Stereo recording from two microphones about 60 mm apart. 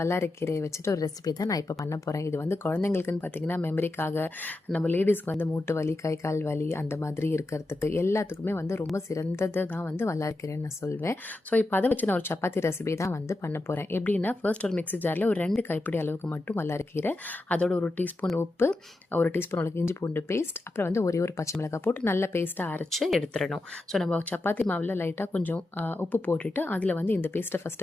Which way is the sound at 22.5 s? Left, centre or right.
Left.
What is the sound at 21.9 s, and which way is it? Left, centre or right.
Speech, left.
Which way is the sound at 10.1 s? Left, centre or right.
Left.